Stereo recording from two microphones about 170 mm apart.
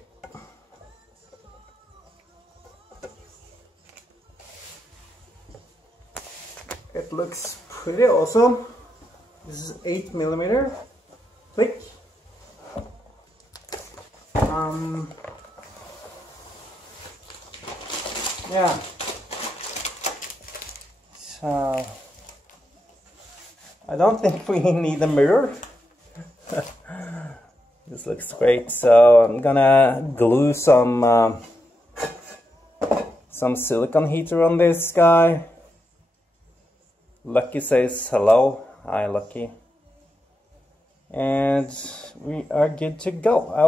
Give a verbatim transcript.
It looks pretty awesome. This is eight millimeter thick. Um, yeah. So I don't think we need a mirror. This looks great. So I'm gonna glue some uh, some silicone heater on this guy. Lucky says hello. Hi, Lucky. And we are good to go.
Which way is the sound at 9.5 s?
25° left (ahead or behind).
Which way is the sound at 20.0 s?
50° left (ahead or behind).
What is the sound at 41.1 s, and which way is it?
Speech, 10° left (ahead or behind).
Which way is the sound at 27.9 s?
5° left (ahead or behind).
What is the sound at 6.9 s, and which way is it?
Speech, 15° left (ahead or behind).